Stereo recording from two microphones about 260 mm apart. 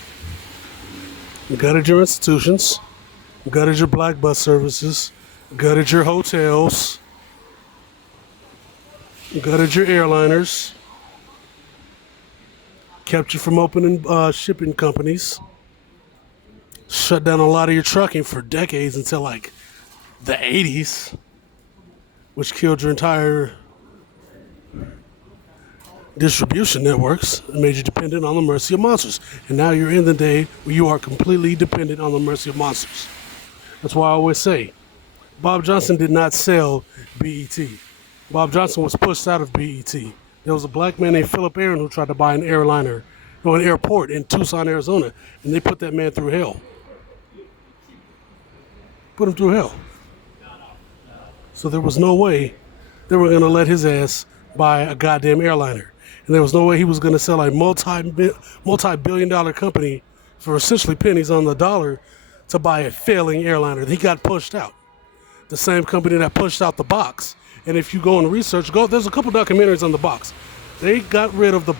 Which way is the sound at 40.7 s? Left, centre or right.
Left.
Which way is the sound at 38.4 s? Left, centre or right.
Left.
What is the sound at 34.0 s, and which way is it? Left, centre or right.
Speech, left.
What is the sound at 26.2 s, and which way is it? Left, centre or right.
Speech, left.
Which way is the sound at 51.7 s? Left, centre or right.
Left.